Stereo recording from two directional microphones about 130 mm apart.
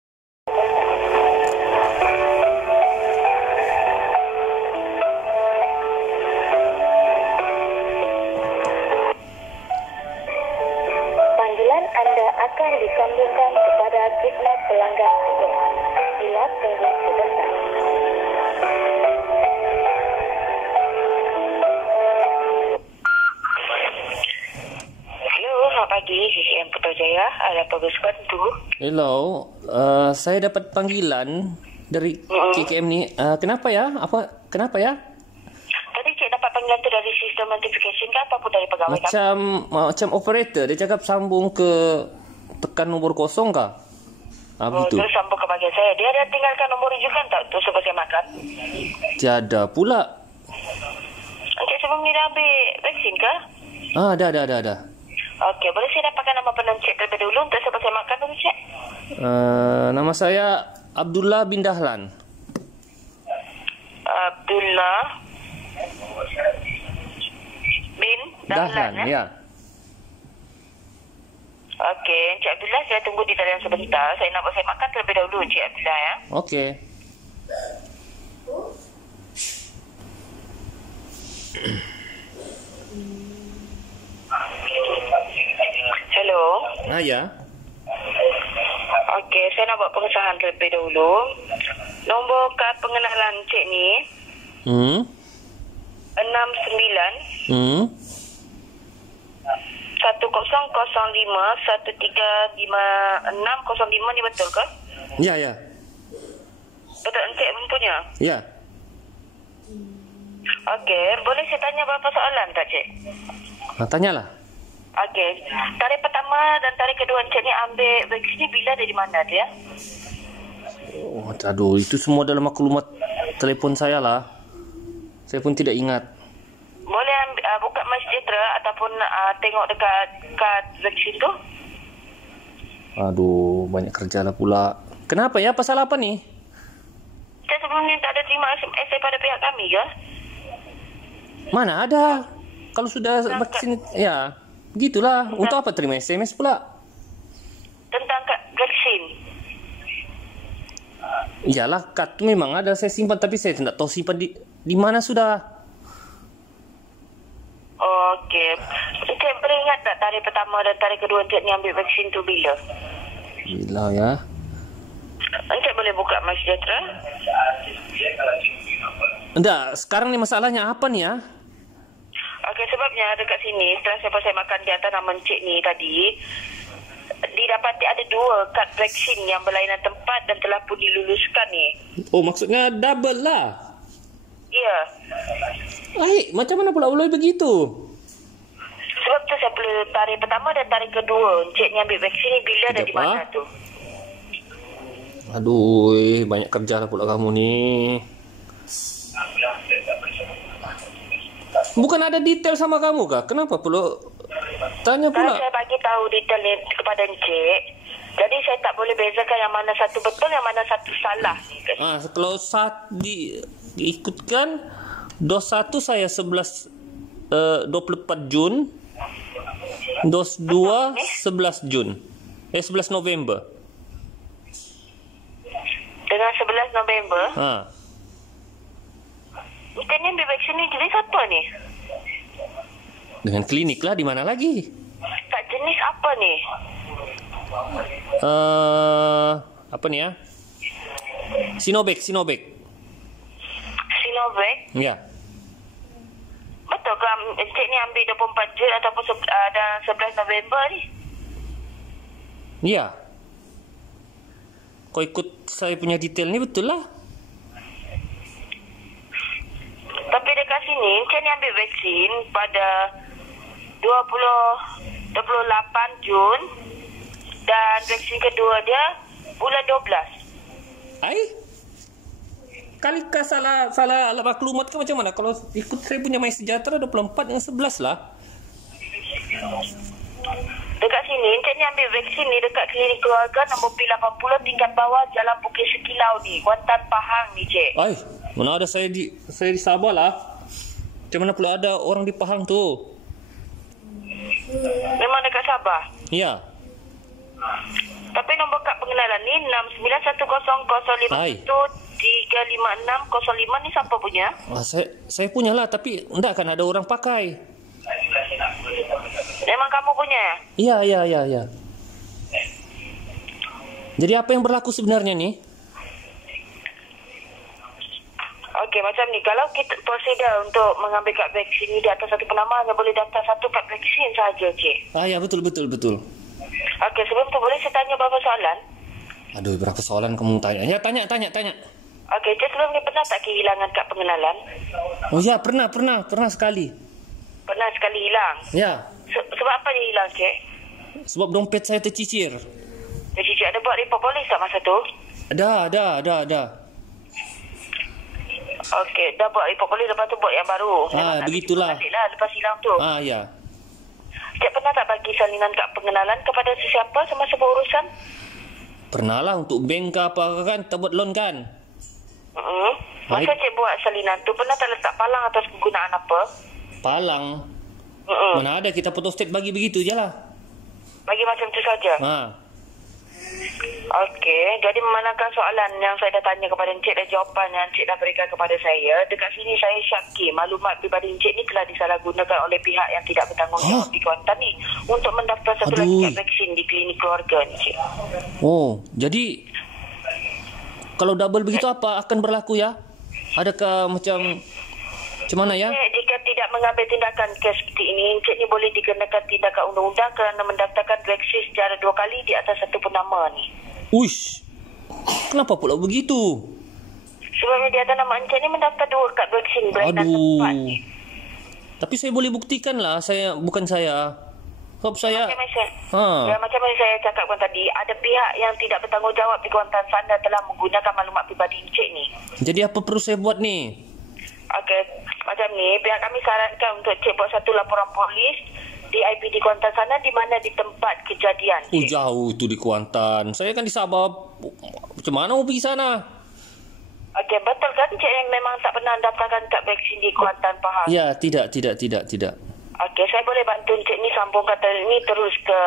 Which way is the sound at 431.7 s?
50° right (ahead or behind).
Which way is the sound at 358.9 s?
50° right (ahead or behind).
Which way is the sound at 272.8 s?
90° right.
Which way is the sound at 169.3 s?
35° right (ahead or behind).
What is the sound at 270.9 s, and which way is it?
Speech, 80° right.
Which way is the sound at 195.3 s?
45° right (ahead or behind).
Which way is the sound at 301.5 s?
5° right (ahead or behind).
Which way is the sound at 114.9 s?
Centre (ahead or behind).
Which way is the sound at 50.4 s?
5° right (ahead or behind).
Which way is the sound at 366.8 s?
60° right (ahead or behind).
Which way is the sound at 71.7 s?
Centre (ahead or behind).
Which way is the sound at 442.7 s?
5° left (ahead or behind).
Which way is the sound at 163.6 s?
30° right (ahead or behind).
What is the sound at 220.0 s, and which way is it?
Speech, 40° right (ahead or behind).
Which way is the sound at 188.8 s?
Centre (ahead or behind).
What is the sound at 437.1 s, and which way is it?
Speech, 5° left (ahead or behind).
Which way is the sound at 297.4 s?
Centre (ahead or behind).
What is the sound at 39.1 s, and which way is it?
Speech, 35° right (ahead or behind).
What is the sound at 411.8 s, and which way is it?
Speech, 45° right (ahead or behind).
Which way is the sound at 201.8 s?
35° right (ahead or behind).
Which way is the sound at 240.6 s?
Centre (ahead or behind).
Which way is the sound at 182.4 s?
75° right (ahead or behind).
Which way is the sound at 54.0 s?
35° right (ahead or behind).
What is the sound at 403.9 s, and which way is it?
Speech, 50° right (ahead or behind).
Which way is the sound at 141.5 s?
25° right (ahead or behind).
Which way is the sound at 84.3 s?
Centre (ahead or behind).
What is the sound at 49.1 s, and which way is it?
Speech, 30° right (ahead or behind).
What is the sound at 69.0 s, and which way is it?
Speech, 25° right (ahead or behind).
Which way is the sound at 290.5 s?
90° right.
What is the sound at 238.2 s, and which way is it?
Speech, 45° right (ahead or behind).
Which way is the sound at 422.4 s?
50° right (ahead or behind).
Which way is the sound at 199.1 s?
Centre (ahead or behind).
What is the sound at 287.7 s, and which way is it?
A man's voice, 50° right (ahead or behind).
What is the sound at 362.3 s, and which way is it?
Telephone, centre (ahead or behind).